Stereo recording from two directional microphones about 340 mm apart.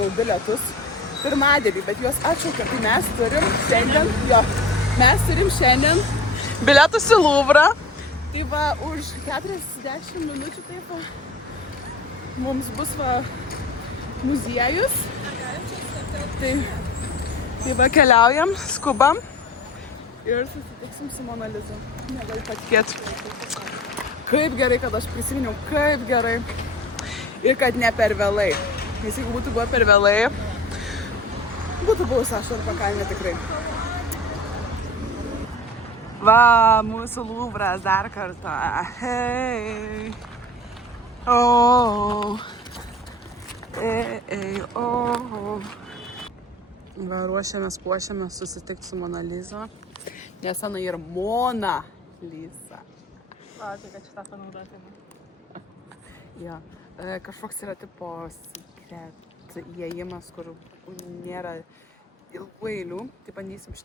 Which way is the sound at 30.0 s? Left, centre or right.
Centre.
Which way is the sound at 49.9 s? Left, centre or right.
Centre.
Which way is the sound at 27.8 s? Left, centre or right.
Centre.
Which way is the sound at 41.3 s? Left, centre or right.
Centre.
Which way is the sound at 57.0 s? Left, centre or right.
Centre.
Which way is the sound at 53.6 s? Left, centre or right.
Centre.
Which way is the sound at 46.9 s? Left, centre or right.
Centre.